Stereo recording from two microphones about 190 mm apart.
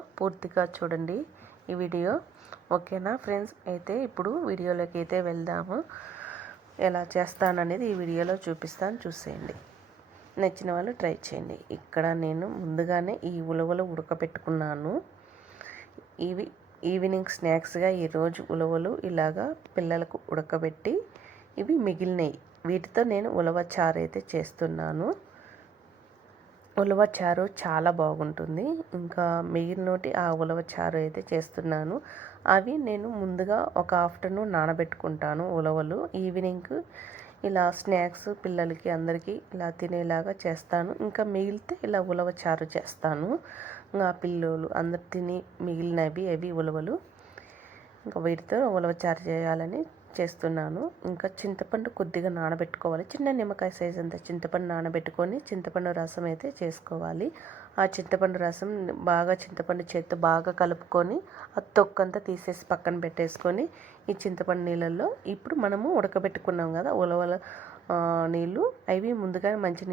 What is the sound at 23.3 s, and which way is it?
Speech, 10° right (ahead or behind).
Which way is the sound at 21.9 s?
10° right (ahead or behind).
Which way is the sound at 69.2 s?
10° right (ahead or behind).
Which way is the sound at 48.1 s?
10° right (ahead or behind).